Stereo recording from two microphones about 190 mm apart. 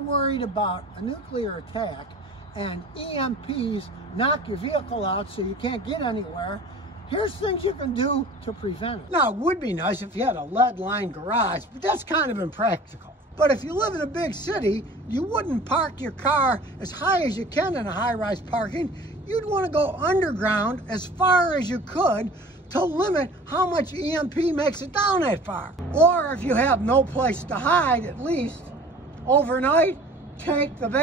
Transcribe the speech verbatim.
Worried about a nuclear attack and E M Ps knock your vehicle out so you can't get anywhere, here's things you can do to prevent it. Now, it would be nice if you had a lead-lined garage, but that's kind of impractical. But if you live in a big city, you wouldn't park your car as high as you can in a high-rise parking. You'd want to go underground as far as you could to limit how much E M P makes it down that far. Or if you have no place to hide, at least overnight, take the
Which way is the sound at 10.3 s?
10° right (ahead or behind).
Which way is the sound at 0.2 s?
30° left (ahead or behind).